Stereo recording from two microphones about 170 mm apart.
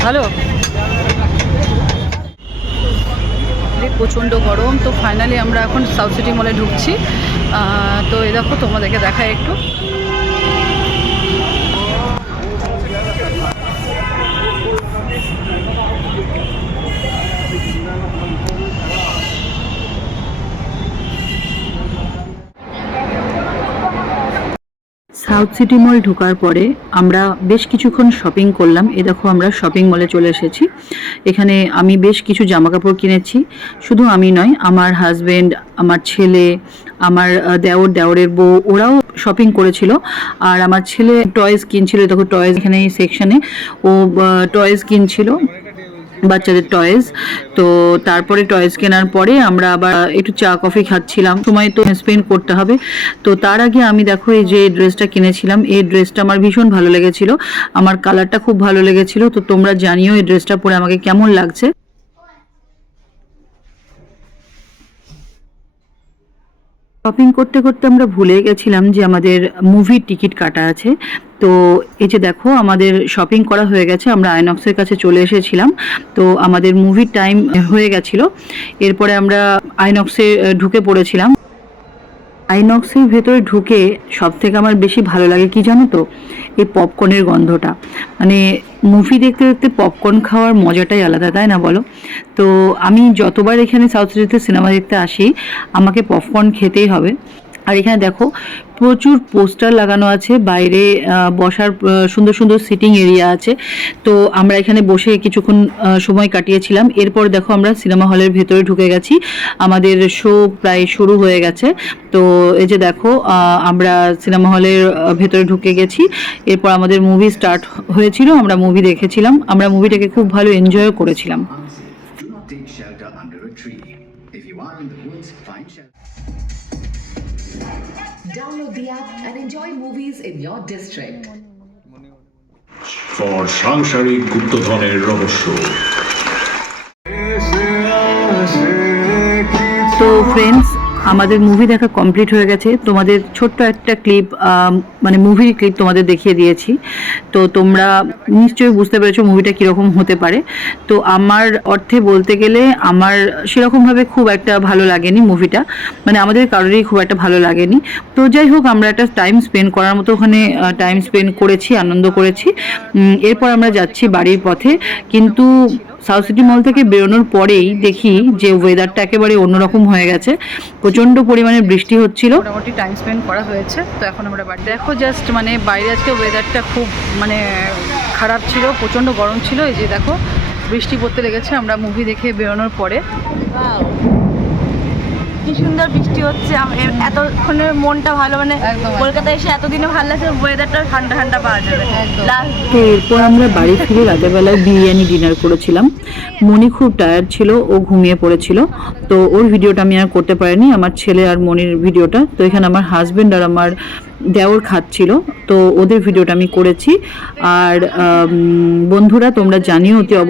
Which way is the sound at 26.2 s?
15° left (ahead or behind).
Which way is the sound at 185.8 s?
20° left (ahead or behind).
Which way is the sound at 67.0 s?
15° left (ahead or behind).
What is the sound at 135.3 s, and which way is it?
Speech, 25° left (ahead or behind).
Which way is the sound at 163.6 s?
5° left (ahead or behind).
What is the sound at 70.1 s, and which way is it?
Speech, 10° left (ahead or behind).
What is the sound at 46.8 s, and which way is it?
Speech, centre (ahead or behind).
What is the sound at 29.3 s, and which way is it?
Speech, 20° left (ahead or behind).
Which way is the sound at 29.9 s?
5° left (ahead or behind).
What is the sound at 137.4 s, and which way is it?
Music, 25° left (ahead or behind).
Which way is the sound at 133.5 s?
25° left (ahead or behind).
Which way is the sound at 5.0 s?
Centre (ahead or behind).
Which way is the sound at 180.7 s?
Centre (ahead or behind).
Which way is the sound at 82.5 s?
15° left (ahead or behind).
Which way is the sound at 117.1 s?
Centre (ahead or behind).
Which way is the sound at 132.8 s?
25° left (ahead or behind).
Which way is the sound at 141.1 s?
10° left (ahead or behind).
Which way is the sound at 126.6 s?
60° right (ahead or behind).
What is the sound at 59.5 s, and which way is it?
Speech, centre (ahead or behind).